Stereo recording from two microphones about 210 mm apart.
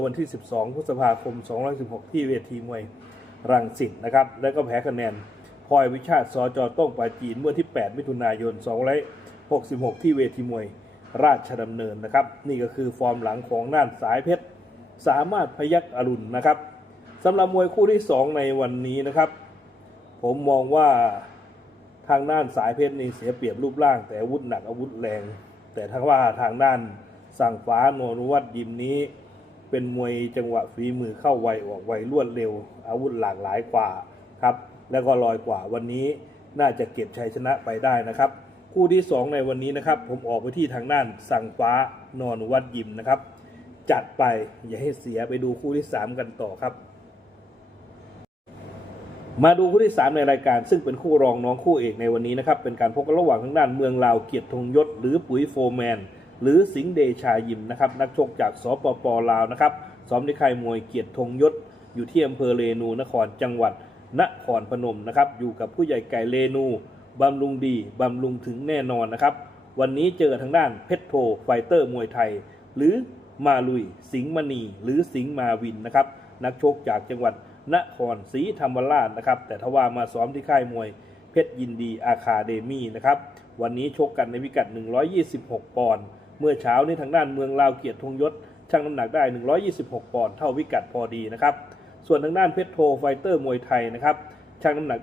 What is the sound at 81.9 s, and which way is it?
A man's voice, centre (ahead or behind).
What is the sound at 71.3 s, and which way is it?
A man's voice, centre (ahead or behind).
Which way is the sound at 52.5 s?
5° right (ahead or behind).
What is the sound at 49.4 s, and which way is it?
Speech, 10° left (ahead or behind).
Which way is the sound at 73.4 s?
Centre (ahead or behind).